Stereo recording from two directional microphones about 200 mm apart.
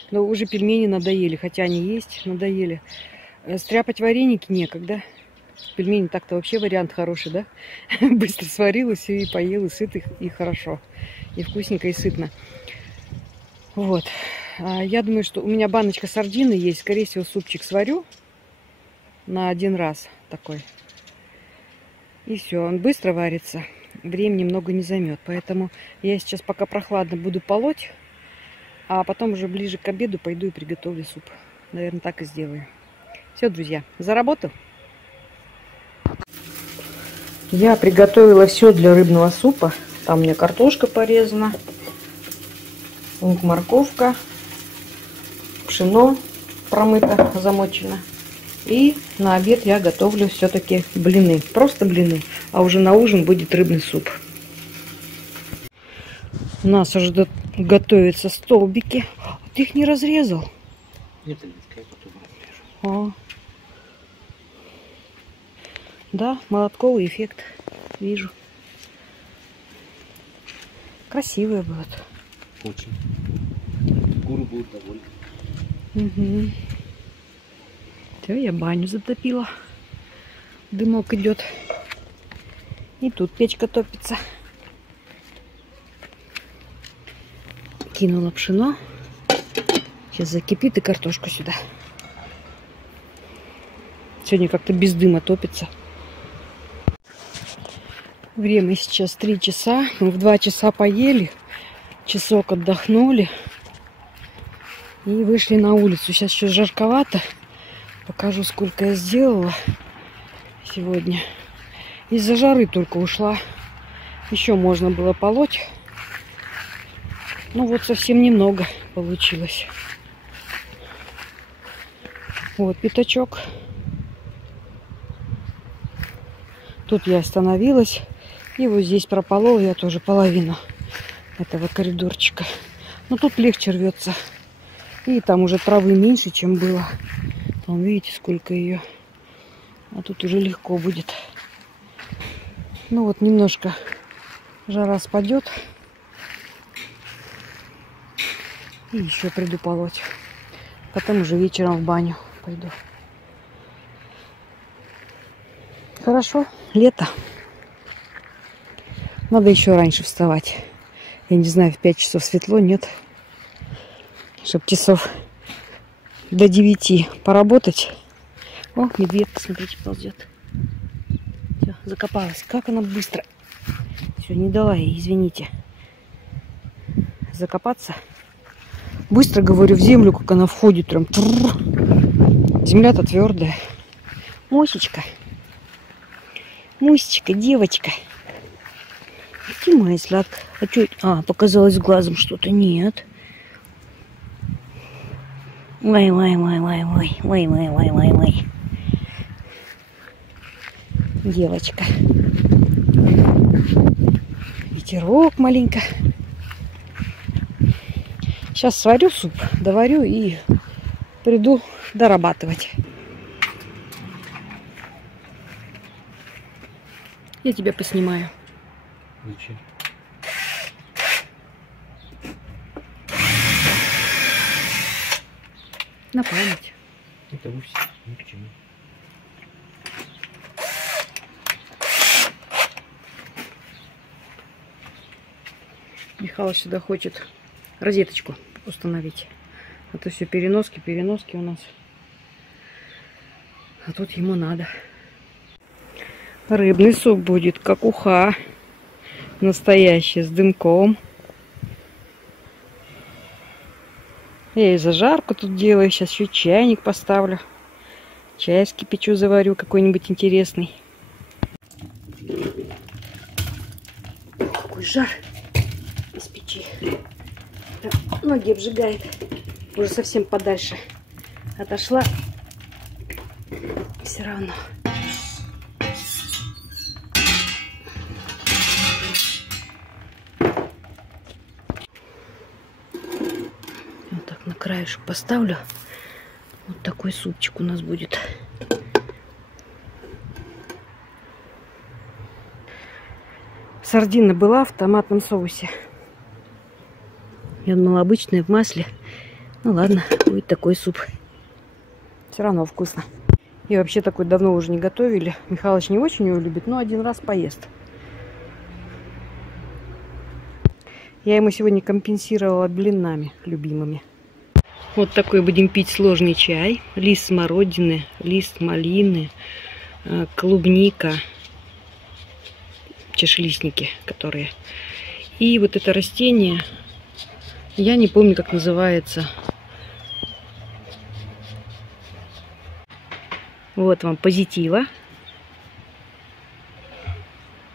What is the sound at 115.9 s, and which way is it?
Biting, centre (ahead or behind).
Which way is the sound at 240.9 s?
5° left (ahead or behind).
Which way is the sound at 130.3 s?
5° right (ahead or behind).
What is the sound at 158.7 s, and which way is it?
Speech, 15° right (ahead or behind).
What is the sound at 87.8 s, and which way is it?
Speech, 15° right (ahead or behind).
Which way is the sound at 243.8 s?
15° right (ahead or behind).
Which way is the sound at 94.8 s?
50° right (ahead or behind).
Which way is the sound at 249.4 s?
5° right (ahead or behind).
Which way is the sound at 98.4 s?
5° right (ahead or behind).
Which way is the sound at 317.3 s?
5° right (ahead or behind).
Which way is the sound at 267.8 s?
10° left (ahead or behind).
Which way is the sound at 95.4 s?
30° right (ahead or behind).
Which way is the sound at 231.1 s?
25° right (ahead or behind).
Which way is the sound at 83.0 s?
5° right (ahead or behind).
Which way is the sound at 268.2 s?
25° left (ahead or behind).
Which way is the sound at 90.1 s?
15° right (ahead or behind).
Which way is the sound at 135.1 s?
15° right (ahead or behind).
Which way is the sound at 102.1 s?
10° right (ahead or behind).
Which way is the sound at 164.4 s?
5° right (ahead or behind).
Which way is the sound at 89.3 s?
20° right (ahead or behind).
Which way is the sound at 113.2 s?
15° right (ahead or behind).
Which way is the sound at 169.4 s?
Centre (ahead or behind).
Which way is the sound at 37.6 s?
5° left (ahead or behind).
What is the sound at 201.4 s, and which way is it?
Speech, 25° right (ahead or behind).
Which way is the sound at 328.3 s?
5° right (ahead or behind).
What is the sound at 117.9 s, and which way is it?
Speech, 5° right (ahead or behind).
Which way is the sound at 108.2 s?
20° right (ahead or behind).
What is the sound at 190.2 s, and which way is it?
Speech, centre (ahead or behind).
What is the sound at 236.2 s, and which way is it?
Speech, 10° right (ahead or behind).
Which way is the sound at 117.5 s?
30° right (ahead or behind).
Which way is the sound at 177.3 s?
15° right (ahead or behind).